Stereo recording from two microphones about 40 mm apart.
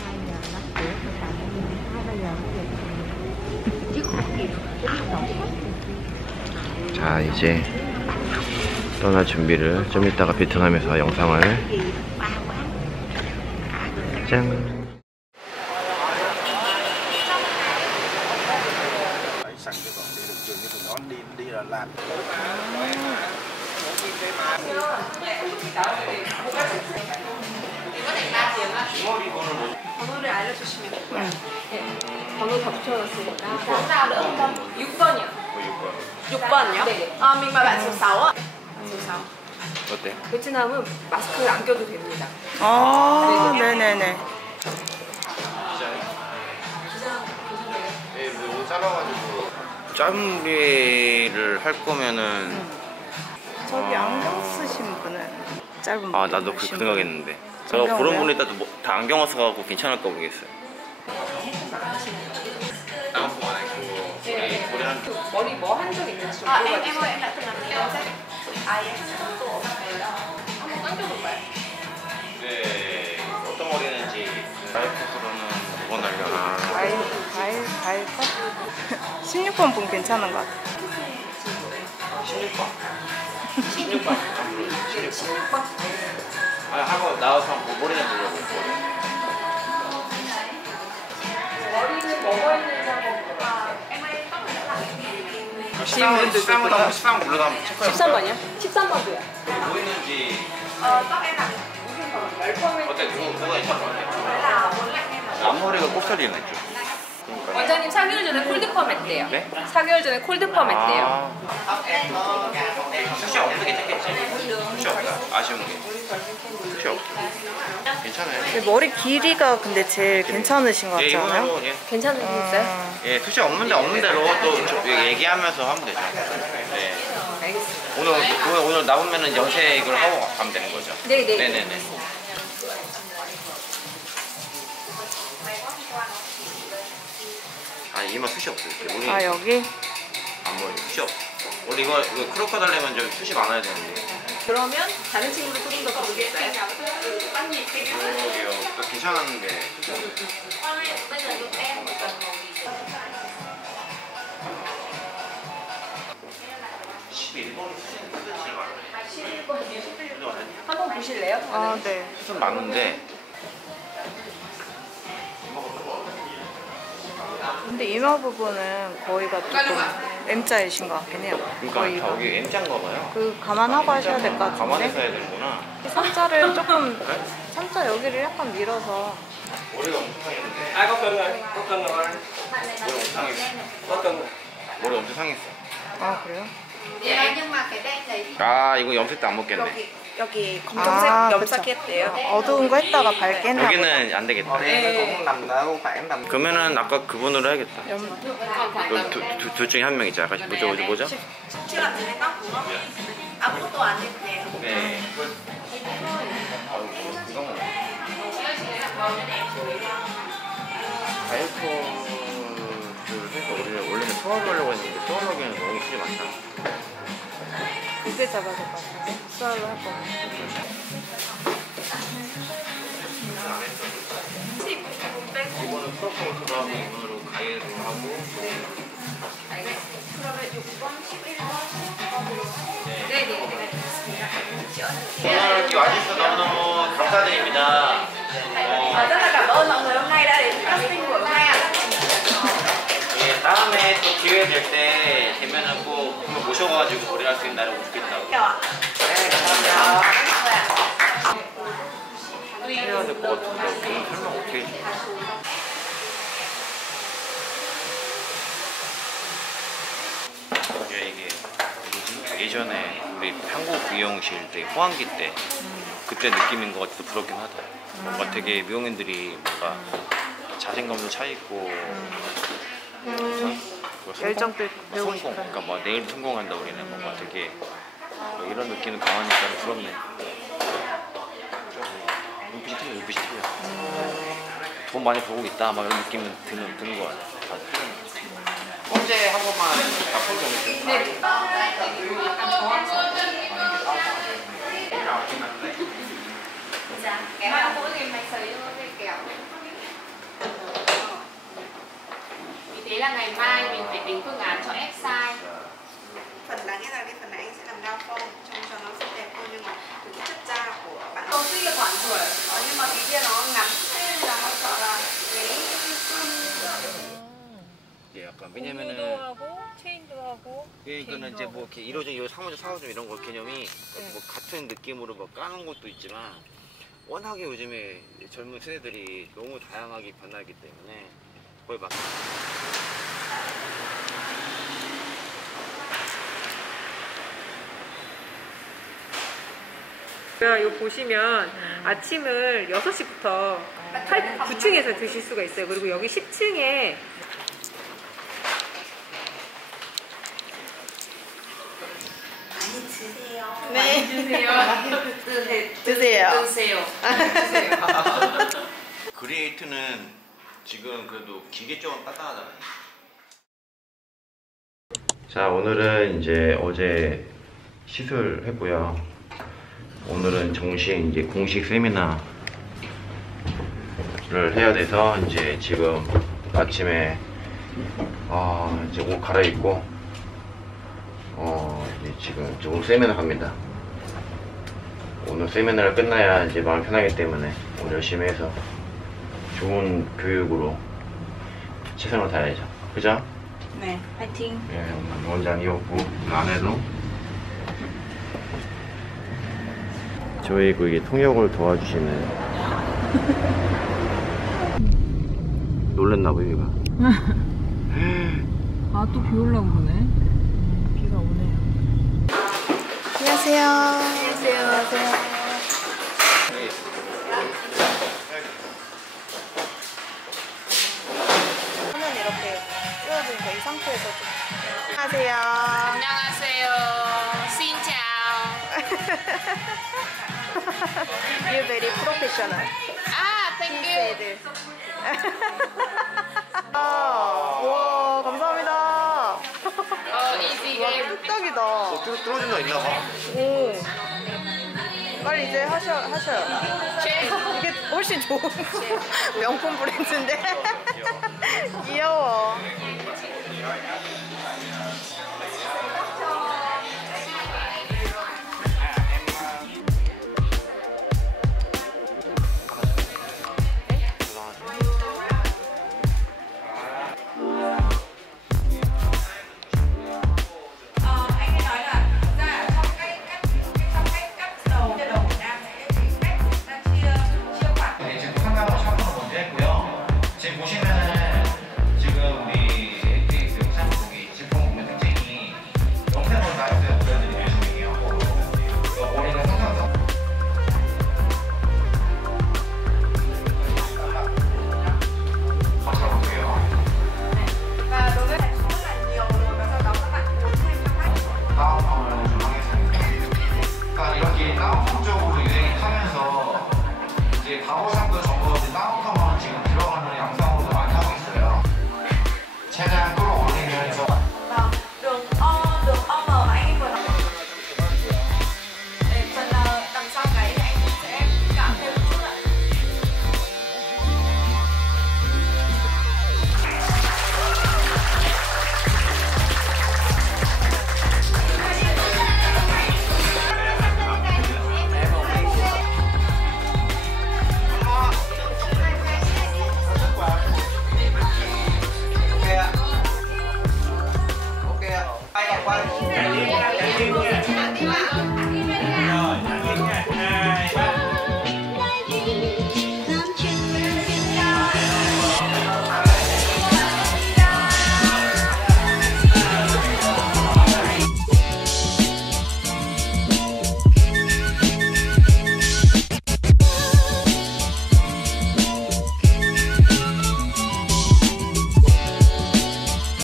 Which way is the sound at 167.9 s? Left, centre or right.
Centre.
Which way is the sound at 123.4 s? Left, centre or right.
Centre.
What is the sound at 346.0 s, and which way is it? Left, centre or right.
Speech, right.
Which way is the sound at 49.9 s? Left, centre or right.
Right.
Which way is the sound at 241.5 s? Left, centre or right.
Centre.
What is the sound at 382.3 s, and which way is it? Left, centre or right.
Speech, centre.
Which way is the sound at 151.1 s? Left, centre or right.
Centre.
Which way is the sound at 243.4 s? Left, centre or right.
Right.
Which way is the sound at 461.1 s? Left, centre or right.
Centre.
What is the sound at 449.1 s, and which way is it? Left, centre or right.
Speech, centre.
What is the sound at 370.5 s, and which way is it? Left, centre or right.
Speech, centre.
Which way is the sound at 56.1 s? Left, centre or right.
Right.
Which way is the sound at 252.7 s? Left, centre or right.
Centre.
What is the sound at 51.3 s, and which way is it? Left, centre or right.
Speech, right.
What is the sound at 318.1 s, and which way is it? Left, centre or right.
Speech, centre.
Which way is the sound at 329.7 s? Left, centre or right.
Centre.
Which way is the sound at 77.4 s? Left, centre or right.
Centre.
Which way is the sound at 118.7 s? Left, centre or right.
Right.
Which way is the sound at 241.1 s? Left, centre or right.
Right.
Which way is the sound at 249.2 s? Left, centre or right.
Centre.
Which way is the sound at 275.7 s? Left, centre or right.
Centre.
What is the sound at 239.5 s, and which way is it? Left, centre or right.
Chatter, right.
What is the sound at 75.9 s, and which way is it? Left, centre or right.
Music, centre.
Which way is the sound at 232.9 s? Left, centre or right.
Centre.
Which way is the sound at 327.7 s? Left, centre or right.
Right.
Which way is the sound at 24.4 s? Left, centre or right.
Centre.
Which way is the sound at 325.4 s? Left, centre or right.
Right.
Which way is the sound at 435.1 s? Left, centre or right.
Centre.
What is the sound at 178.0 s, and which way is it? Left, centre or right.
A woman's voice, centre.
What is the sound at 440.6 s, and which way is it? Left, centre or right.
Speech, centre.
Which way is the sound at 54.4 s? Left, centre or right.
Left.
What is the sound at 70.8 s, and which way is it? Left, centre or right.
Music, centre.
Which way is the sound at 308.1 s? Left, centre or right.
Centre.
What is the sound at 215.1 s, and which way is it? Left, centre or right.
Music, centre.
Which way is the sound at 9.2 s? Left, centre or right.
Centre.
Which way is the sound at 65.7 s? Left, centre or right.
Centre.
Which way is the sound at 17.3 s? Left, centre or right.
Centre.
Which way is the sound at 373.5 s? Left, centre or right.
Centre.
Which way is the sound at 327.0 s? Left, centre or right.
Right.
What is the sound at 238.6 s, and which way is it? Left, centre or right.
Speech, right.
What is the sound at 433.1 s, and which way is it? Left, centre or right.
Music, centre.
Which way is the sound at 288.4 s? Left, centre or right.
Centre.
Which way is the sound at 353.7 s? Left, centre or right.
Left.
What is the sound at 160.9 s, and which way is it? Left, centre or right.
A woman's voice, centre.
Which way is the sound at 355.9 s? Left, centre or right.
Left.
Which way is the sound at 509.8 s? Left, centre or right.
Centre.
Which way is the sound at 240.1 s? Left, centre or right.
Right.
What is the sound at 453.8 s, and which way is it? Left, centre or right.
Music, centre.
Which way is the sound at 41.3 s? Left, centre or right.
Centre.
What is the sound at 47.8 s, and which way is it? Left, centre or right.
Music, centre.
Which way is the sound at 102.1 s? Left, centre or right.
Centre.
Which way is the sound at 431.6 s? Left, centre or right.
Right.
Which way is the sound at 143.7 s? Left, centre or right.
Centre.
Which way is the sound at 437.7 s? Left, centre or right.
Left.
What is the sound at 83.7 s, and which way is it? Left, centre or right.
Speech, centre.